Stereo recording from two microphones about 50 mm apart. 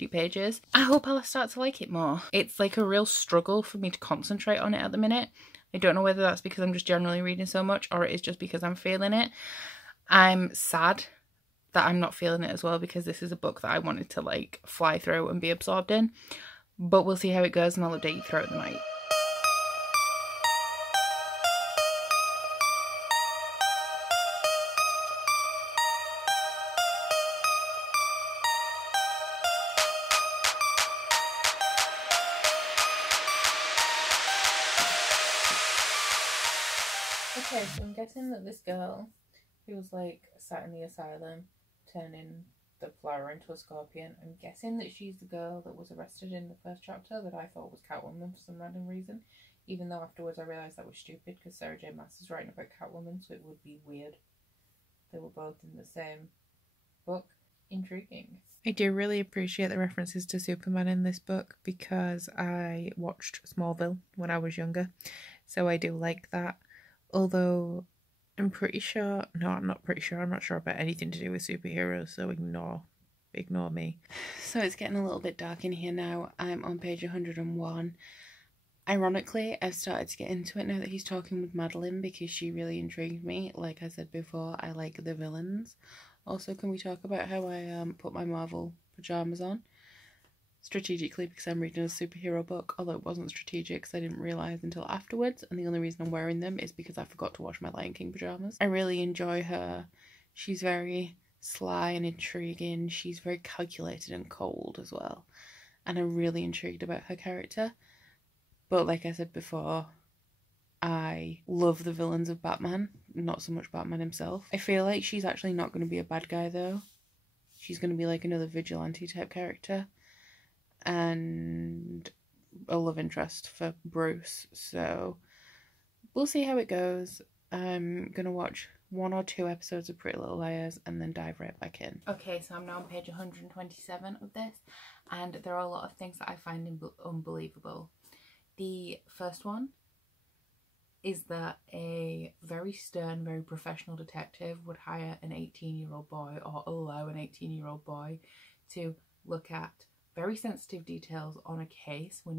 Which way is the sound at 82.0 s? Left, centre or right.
Right.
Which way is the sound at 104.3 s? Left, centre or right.
Right.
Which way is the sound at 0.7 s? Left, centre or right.
Right.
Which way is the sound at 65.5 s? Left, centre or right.
Centre.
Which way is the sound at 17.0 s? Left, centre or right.
Centre.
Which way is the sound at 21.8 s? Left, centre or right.
Centre.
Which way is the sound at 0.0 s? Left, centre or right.
Right.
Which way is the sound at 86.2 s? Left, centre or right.
Centre.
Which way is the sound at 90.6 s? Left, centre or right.
Centre.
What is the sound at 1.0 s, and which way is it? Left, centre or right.
Speech, right.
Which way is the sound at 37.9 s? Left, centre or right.
Right.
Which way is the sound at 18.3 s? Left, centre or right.
Centre.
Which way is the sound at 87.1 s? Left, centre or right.
Centre.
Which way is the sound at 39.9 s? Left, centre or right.
Right.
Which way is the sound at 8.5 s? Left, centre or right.
Right.